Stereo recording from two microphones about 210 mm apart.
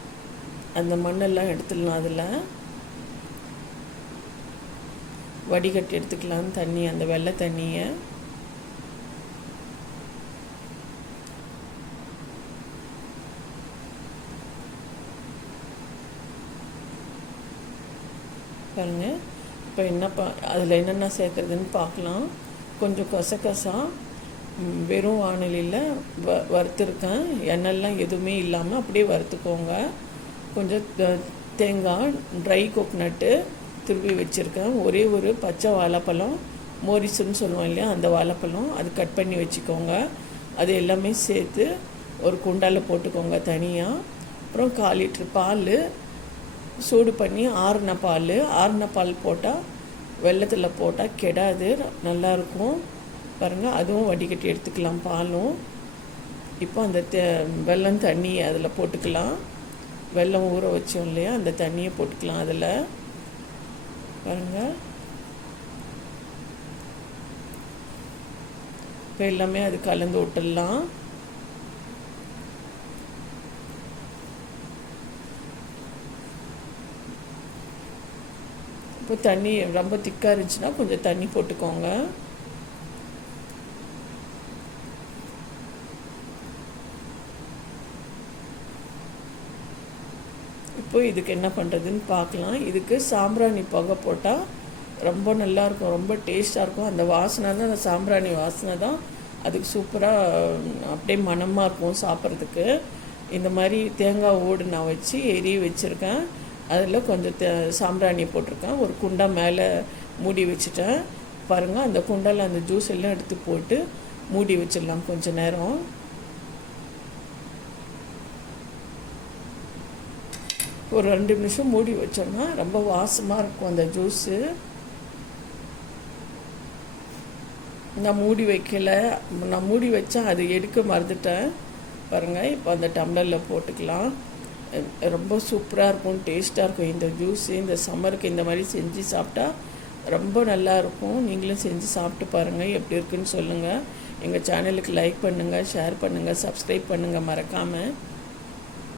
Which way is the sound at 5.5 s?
40° left (ahead or behind).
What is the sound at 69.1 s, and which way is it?
Speech, 35° left (ahead or behind).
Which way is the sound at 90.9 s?
40° left (ahead or behind).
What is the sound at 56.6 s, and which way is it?
A woman's voice, 40° left (ahead or behind).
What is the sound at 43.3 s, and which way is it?
A woman's voice, 35° left (ahead or behind).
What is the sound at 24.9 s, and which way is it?
Speech, 35° left (ahead or behind).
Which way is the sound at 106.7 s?
35° left (ahead or behind).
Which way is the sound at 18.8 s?
35° left (ahead or behind).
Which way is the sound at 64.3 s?
35° left (ahead or behind).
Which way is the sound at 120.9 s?
35° left (ahead or behind).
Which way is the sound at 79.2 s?
35° left (ahead or behind).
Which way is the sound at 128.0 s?
40° left (ahead or behind).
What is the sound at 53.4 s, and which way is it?
A woman's voice, 35° left (ahead or behind).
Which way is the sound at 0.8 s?
35° left (ahead or behind).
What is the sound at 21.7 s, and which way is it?
Speech, 35° left (ahead or behind).